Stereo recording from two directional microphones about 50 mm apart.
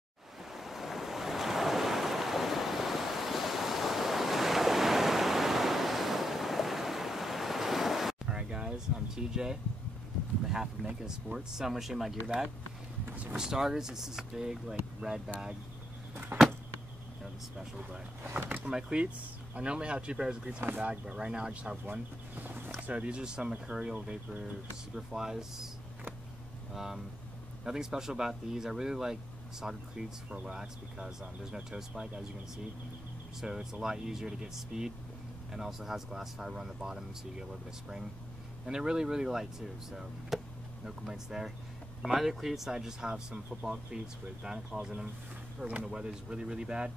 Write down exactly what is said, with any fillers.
Alright guys, I'm T J on behalf of Make It Sports. So I'm going to show you my gear bag. So for starters, it's this big like red bag. Nothing special, but for my cleats, I normally have two pairs of cleats in my bag, but right now I just have one. So these are some Mercurial Vapor Superflies. Um, nothing special about these. I really like soccer cleats for wax because um, there's no toe spike, as you can see. So it's a lot easier to get speed, and also has glass fiber on the bottom, so you get a little bit of spring. And they're really, really light too, so no complaints there. For my other cleats, I just have some football cleats with Santa Claus in them for when the weather is really, really bad.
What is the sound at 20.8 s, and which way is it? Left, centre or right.
Speech, right.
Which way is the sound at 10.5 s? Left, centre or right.
Centre.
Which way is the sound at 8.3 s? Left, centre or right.
Centre.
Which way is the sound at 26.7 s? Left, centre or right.
Centre.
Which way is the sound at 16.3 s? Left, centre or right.
Right.